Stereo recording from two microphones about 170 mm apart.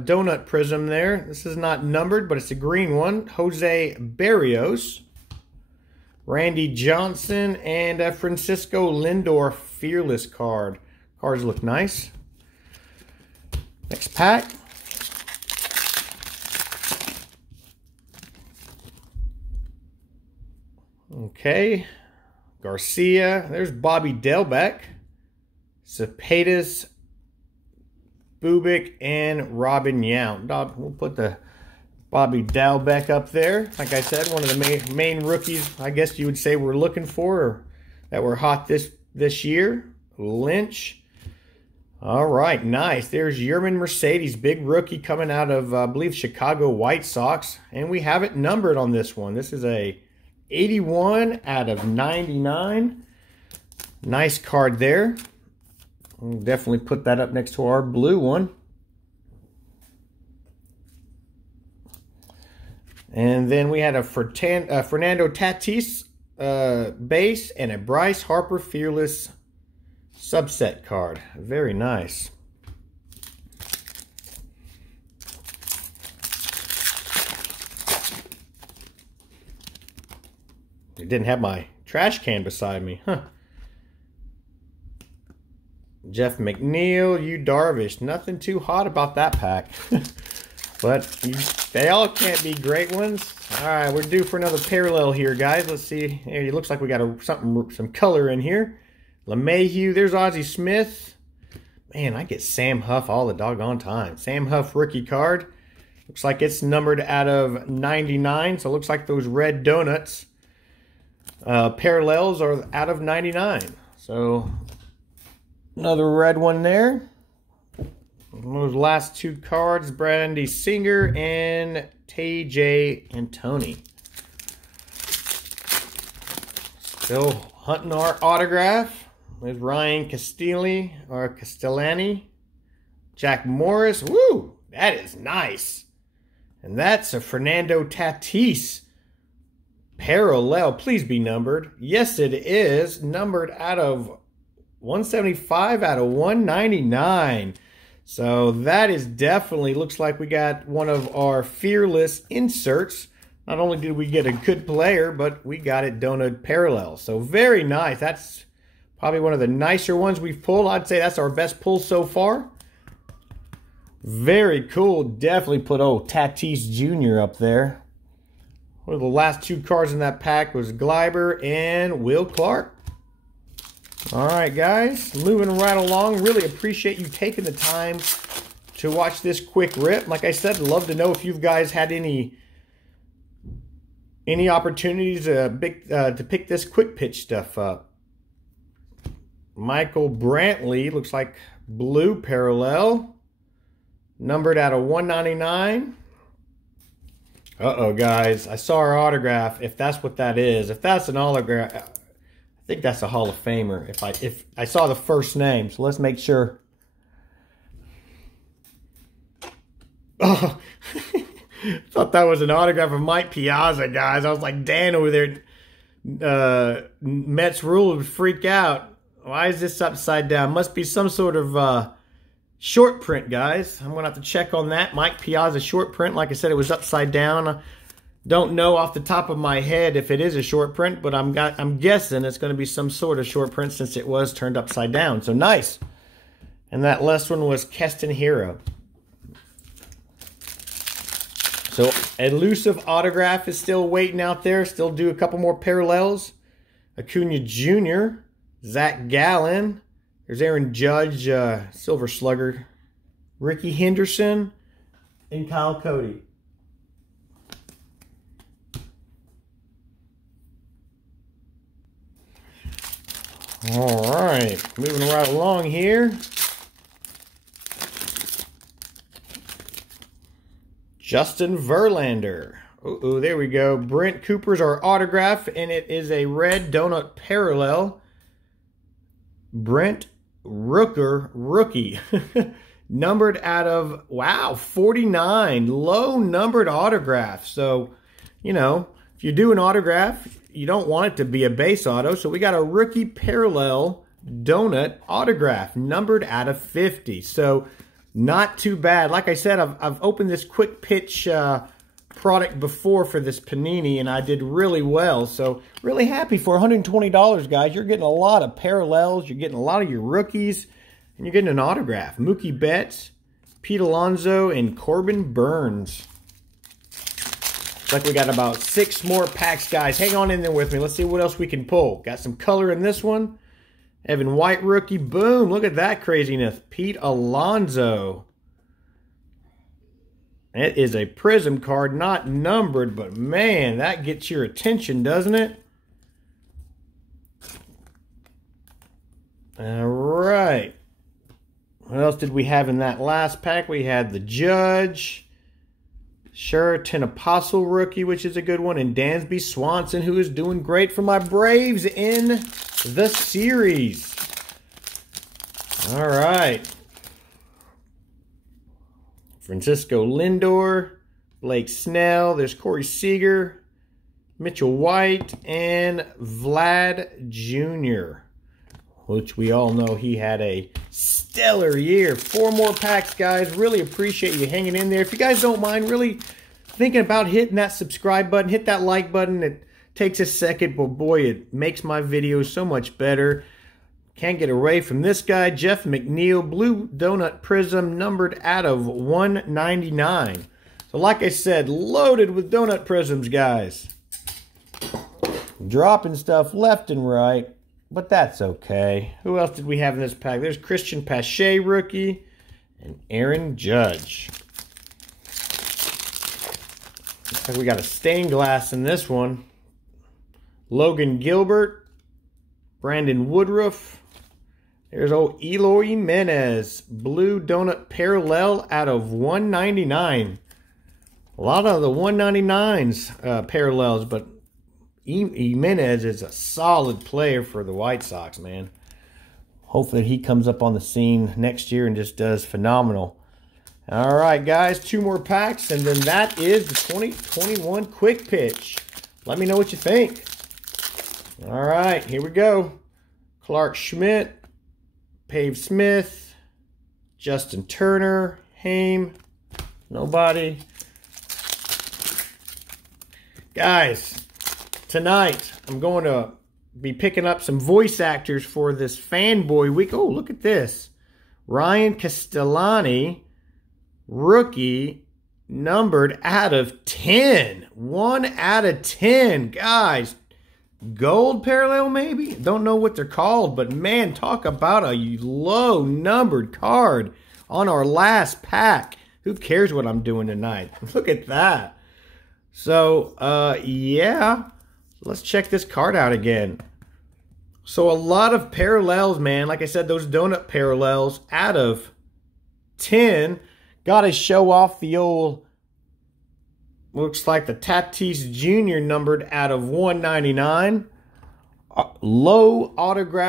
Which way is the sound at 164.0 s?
Centre (ahead or behind).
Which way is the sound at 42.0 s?
Centre (ahead or behind).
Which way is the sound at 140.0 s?
Centre (ahead or behind).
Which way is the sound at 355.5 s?
5° left (ahead or behind).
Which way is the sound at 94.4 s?
5° left (ahead or behind).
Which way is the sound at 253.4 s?
15° right (ahead or behind).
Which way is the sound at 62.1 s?
15° right (ahead or behind).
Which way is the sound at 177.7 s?
5° right (ahead or behind).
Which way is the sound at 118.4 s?
15° right (ahead or behind).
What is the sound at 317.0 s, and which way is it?
Crumpling, 5° right (ahead or behind).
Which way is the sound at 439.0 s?
5° right (ahead or behind).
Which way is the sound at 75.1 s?
Centre (ahead or behind).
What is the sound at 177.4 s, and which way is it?
Speech, 10° left (ahead or behind).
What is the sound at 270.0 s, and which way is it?
Scissors, 50° right (ahead or behind).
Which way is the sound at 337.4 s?
5° left (ahead or behind).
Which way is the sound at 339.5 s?
5° right (ahead or behind).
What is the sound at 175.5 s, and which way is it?
Speech, centre (ahead or behind).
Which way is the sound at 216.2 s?
Centre (ahead or behind).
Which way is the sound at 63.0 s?
Centre (ahead or behind).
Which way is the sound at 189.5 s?
Centre (ahead or behind).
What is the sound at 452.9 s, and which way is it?
Typing, 5° right (ahead or behind).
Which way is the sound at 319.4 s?
5° right (ahead or behind).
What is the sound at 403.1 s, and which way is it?
Speech, 5° right (ahead or behind).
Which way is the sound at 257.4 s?
Centre (ahead or behind).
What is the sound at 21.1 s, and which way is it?
Speech, centre (ahead or behind).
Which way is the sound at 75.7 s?
5° left (ahead or behind).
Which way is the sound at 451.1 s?
10° right (ahead or behind).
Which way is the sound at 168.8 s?
5° right (ahead or behind).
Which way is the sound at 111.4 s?
10° right (ahead or behind).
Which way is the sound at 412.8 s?
5° left (ahead or behind).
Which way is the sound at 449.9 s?
10° right (ahead or behind).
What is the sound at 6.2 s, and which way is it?
Speech, centre (ahead or behind).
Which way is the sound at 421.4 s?
5° right (ahead or behind).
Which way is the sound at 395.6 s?
20° right (ahead or behind).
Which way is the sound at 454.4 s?
5° right (ahead or behind).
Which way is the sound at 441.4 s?
5° right (ahead or behind).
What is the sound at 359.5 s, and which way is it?
Speech, centre (ahead or behind).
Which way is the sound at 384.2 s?
5° left (ahead or behind).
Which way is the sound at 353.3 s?
10° right (ahead or behind).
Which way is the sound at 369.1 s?
20° right (ahead or behind).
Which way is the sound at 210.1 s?
Centre (ahead or behind).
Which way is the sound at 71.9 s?
Centre (ahead or behind).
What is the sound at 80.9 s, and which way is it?
Speech, centre (ahead or behind).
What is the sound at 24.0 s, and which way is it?
Speech, centre (ahead or behind).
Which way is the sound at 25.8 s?
Centre (ahead or behind).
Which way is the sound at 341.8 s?
5° left (ahead or behind).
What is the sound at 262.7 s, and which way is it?
Crumpling, centre (ahead or behind).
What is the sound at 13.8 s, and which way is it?
Speech, 10° right (ahead or behind).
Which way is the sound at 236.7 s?
Centre (ahead or behind).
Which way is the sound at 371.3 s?
20° right (ahead or behind).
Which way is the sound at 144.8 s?
Centre (ahead or behind).